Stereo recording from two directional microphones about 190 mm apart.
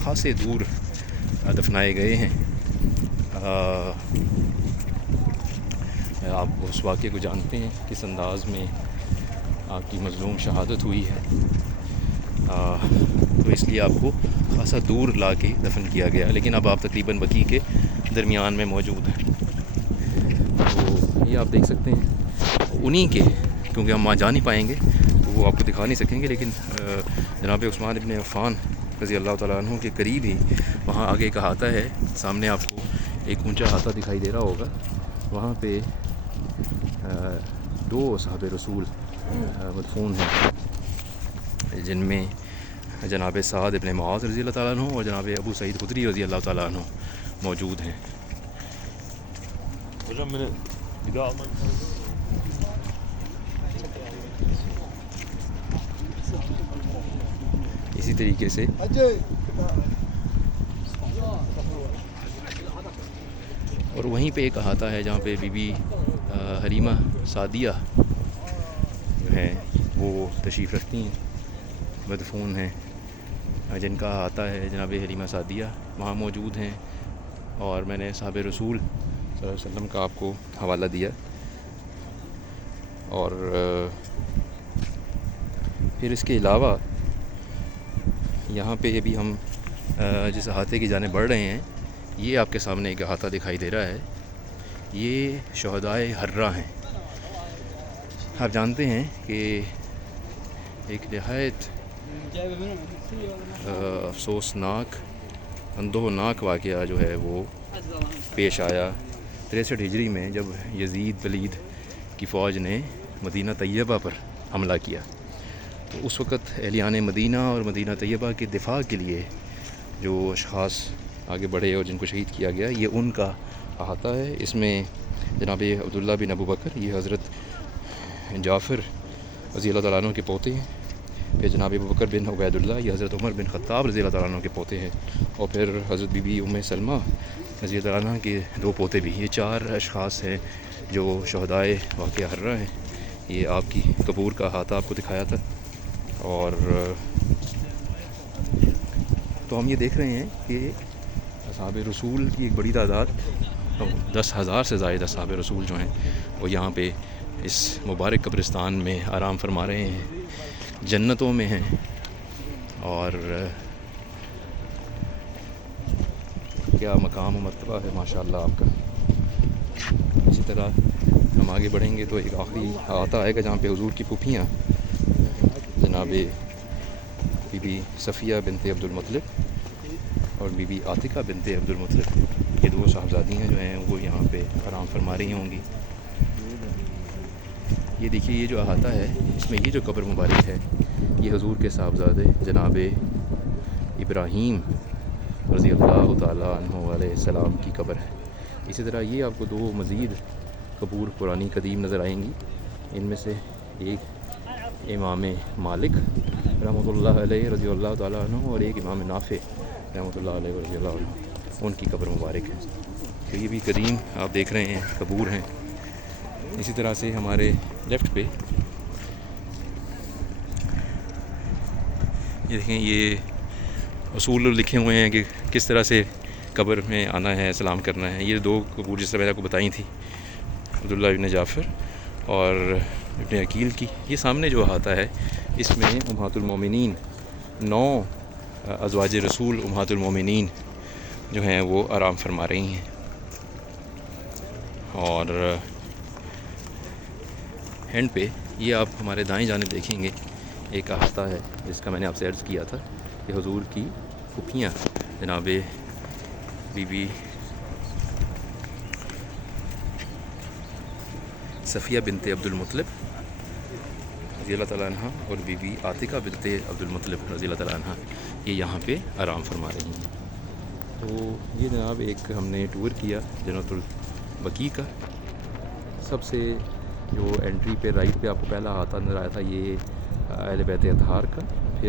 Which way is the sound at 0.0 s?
15° right (ahead or behind).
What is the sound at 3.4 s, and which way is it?
Speech, 10° right (ahead or behind).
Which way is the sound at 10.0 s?
20° right (ahead or behind).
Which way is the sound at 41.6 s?
5° right (ahead or behind).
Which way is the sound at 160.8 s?
5° right (ahead or behind).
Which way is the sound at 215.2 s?
20° right (ahead or behind).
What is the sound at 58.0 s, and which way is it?
Speech, 15° right (ahead or behind).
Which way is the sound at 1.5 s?
15° right (ahead or behind).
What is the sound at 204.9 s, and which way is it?
Speech, 20° right (ahead or behind).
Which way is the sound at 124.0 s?
25° right (ahead or behind).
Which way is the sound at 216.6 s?
25° right (ahead or behind).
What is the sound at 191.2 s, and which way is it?
Speech, 5° right (ahead or behind).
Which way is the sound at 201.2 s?
15° right (ahead or behind).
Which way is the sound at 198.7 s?
5° right (ahead or behind).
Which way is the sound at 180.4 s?
15° right (ahead or behind).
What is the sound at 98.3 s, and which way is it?
Speech, 15° right (ahead or behind).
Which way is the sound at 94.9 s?
10° right (ahead or behind).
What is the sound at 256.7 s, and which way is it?
Speech, 10° right (ahead or behind).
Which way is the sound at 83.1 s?
15° right (ahead or behind).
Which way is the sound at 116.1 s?
20° right (ahead or behind).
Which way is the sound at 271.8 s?
20° right (ahead or behind).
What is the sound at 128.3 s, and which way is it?
Speech, 20° right (ahead or behind).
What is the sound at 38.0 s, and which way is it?
Speech, 15° right (ahead or behind).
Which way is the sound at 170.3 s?
25° right (ahead or behind).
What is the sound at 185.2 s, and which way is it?
A man's voice, 5° right (ahead or behind).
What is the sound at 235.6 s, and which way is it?
Speech, 5° right (ahead or behind).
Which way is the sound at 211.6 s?
15° right (ahead or behind).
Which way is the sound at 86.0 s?
15° right (ahead or behind).